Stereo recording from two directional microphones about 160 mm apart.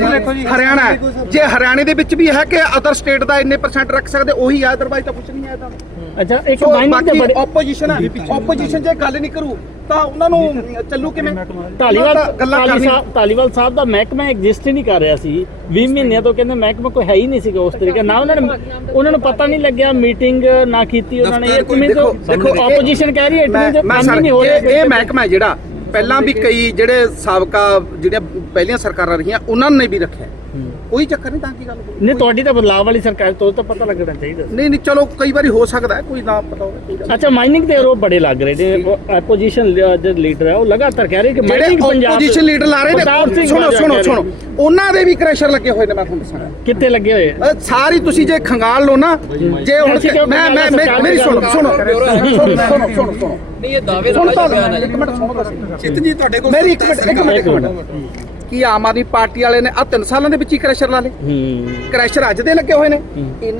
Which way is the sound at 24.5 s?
Centre (ahead or behind).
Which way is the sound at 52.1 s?
40° left (ahead or behind).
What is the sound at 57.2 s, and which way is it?
Speech, 40° left (ahead or behind).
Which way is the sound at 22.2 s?
40° left (ahead or behind).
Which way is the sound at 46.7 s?
45° left (ahead or behind).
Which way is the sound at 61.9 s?
10° right (ahead or behind).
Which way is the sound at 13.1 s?
35° left (ahead or behind).